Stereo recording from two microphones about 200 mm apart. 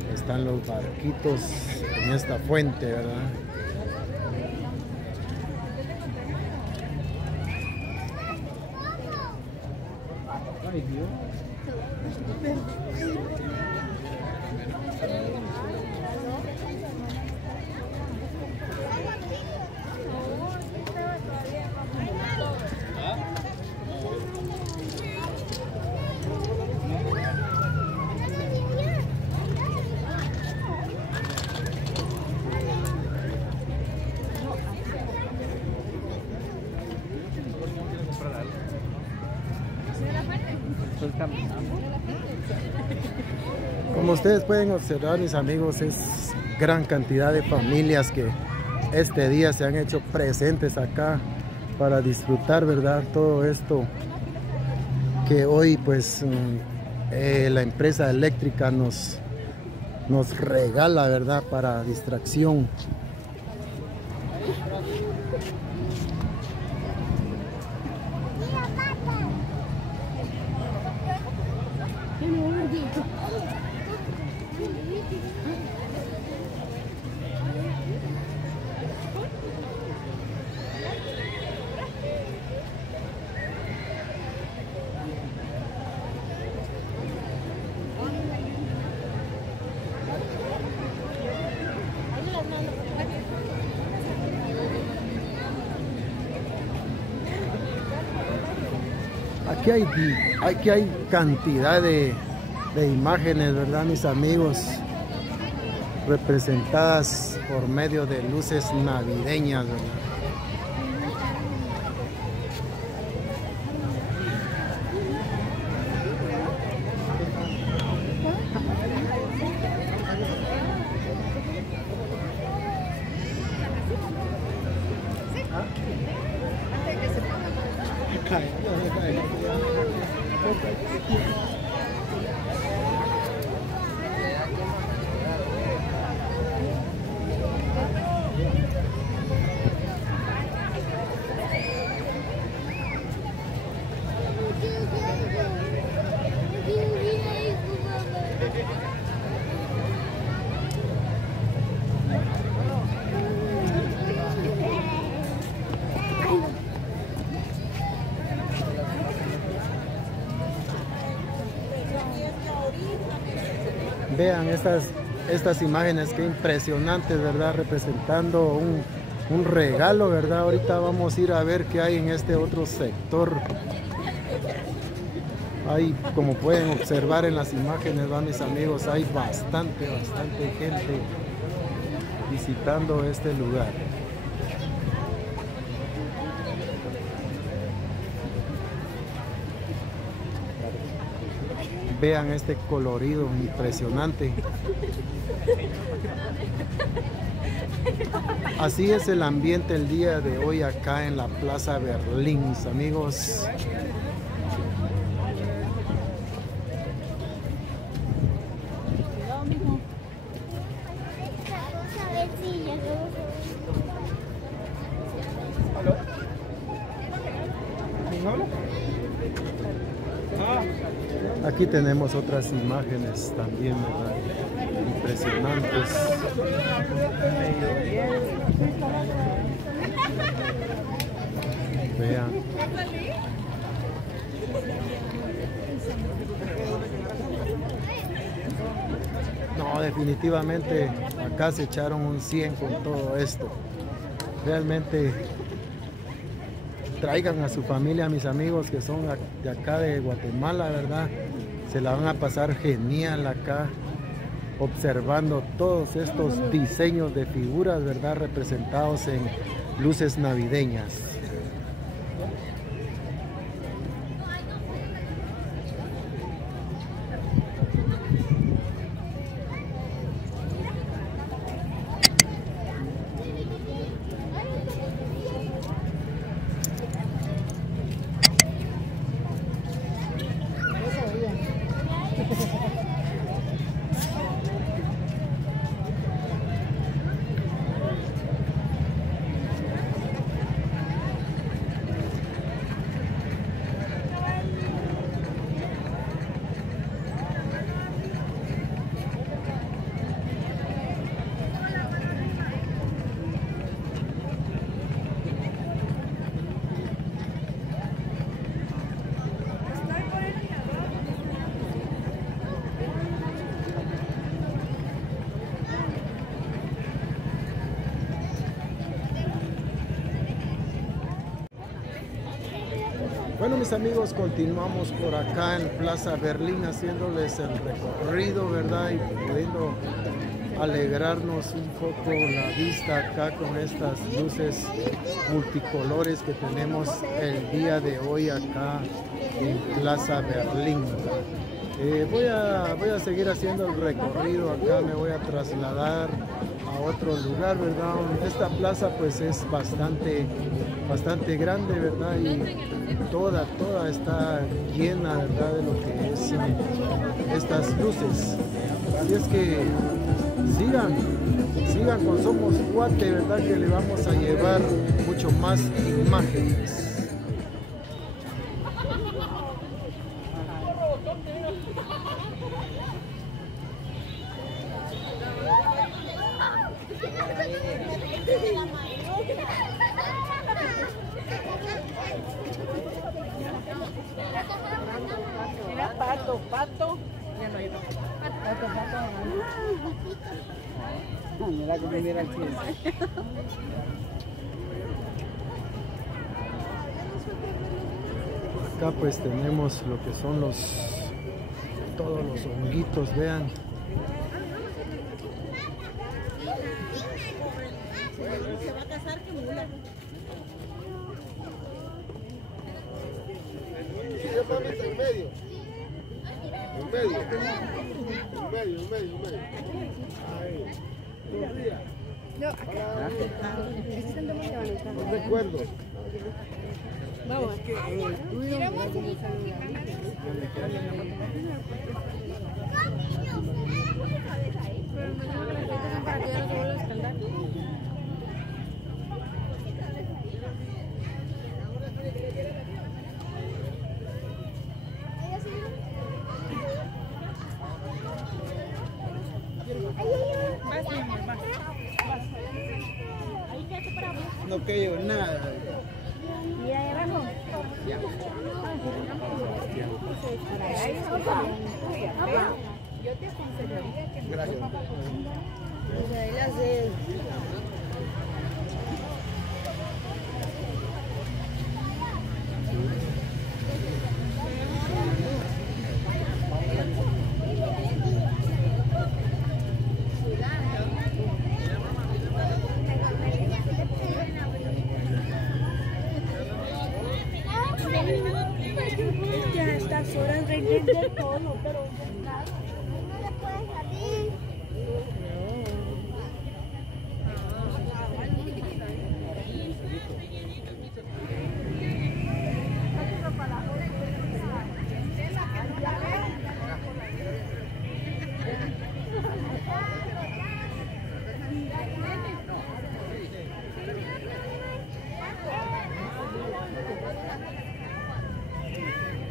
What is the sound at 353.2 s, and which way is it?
Speech, 5° right (ahead or behind).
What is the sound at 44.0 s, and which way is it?
Speech, 15° right (ahead or behind).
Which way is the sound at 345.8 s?
5° right (ahead or behind).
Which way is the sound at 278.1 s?
Centre (ahead or behind).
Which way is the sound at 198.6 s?
Centre (ahead or behind).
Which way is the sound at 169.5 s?
10° right (ahead or behind).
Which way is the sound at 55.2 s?
20° left (ahead or behind).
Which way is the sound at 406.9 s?
35° left (ahead or behind).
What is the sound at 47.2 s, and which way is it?
Speech, 5° right (ahead or behind).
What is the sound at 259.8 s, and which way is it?
Speech, 5° right (ahead or behind).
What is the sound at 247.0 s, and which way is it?
A man's voice, 5° right (ahead or behind).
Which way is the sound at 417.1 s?
25° left (ahead or behind).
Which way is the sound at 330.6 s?
5° right (ahead or behind).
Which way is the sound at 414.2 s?
40° left (ahead or behind).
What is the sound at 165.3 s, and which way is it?
Speech, 5° right (ahead or behind).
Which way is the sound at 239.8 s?
Centre (ahead or behind).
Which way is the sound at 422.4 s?
40° right (ahead or behind).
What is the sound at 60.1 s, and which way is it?
Speech, 15° right (ahead or behind).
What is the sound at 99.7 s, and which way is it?
Speech, 10° right (ahead or behind).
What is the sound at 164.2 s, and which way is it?
Speech, 5° right (ahead or behind).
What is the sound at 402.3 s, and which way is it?
Speech, 5° right (ahead or behind).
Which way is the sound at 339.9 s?
5° right (ahead or behind).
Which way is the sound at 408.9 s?
60° left (ahead or behind).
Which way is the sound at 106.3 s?
10° right (ahead or behind).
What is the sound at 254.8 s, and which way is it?
A man's voice, 10° right (ahead or behind).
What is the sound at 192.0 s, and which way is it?
Speech, centre (ahead or behind).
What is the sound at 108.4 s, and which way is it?
Speech, centre (ahead or behind).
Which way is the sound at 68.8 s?
15° left (ahead or behind).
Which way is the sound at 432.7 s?
40° right (ahead or behind).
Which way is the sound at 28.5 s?
40° left (ahead or behind).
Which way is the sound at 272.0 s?
Centre (ahead or behind).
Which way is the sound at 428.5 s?
35° right (ahead or behind).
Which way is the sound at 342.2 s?
5° right (ahead or behind).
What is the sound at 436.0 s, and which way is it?
Speech, 20° right (ahead or behind).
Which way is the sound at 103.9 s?
20° right (ahead or behind).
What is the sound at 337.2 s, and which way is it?
Speech, 5° right (ahead or behind).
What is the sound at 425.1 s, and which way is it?
Speech, 35° left (ahead or behind).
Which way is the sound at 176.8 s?
Centre (ahead or behind).